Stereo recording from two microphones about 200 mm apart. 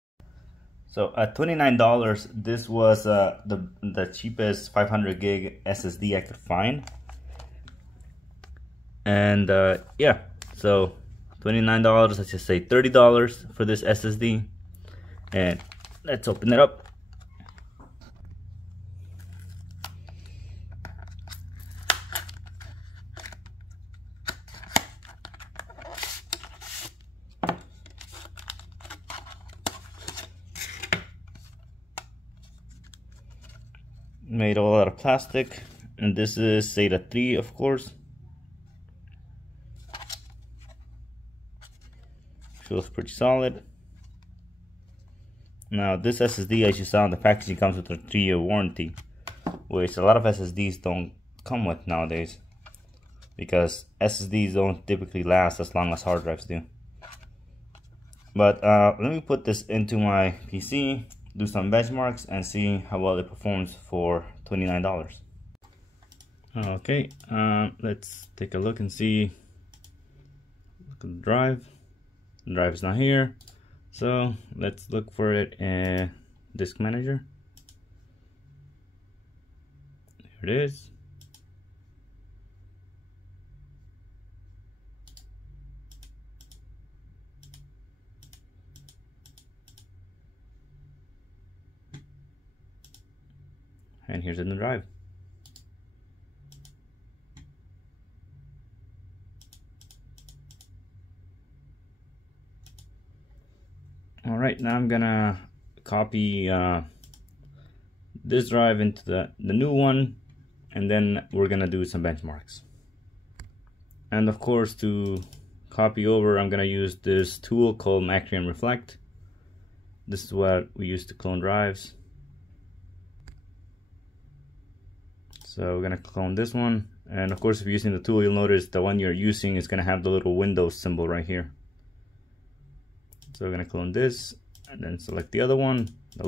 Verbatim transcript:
So at twenty-nine dollars, this was uh, the, the cheapest five hundred gig S S D I could find. And uh, yeah, so twenty-nine dollars, let's just say thirty dollars for this S S D. And let's open it up. Made all out of plastic, and this is SATA three, of course. Feels pretty solid. Now this S S D, as you saw in the packaging, comes with a three year warranty, which a lot of S S Ds don't come with nowadays, because S S Ds don't typically last as long as hard drives do. But uh, let me put this into my P C, do some benchmarks, and see how well it performs for twenty-nine dollars. Okay, uh, let's take a look and see. Look at the drive. The drive is not here, so let's look for it in Disk Manager. There it is. And here's in the drive. All right, now I'm gonna copy uh, this drive into the, the new one, and then we're gonna do some benchmarks. And of course, to copy over, I'm gonna use this tool called Macrium Reflect. This is what we use to clone drives. So we're gonna clone this one, and of course, if you're using the tool, you'll notice the one you're using is gonna have the little Windows symbol right here. So we're gonna clone this, and then select the other one.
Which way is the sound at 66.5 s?
35° left (ahead or behind).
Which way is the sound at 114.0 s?
20° left (ahead or behind).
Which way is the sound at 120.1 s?
20° left (ahead or behind).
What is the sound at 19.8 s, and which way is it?
Music, 20° left (ahead or behind).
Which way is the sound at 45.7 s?
5° left (ahead or behind).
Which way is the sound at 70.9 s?
35° left (ahead or behind).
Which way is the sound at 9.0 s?
5° left (ahead or behind).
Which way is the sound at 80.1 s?
30° left (ahead or behind).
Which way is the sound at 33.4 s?
10° left (ahead or behind).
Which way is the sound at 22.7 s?
20° left (ahead or behind).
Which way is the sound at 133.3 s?
20° left (ahead or behind).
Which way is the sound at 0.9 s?
5° right (ahead or behind).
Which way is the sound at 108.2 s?
25° left (ahead or behind).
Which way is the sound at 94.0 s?
25° left (ahead or behind).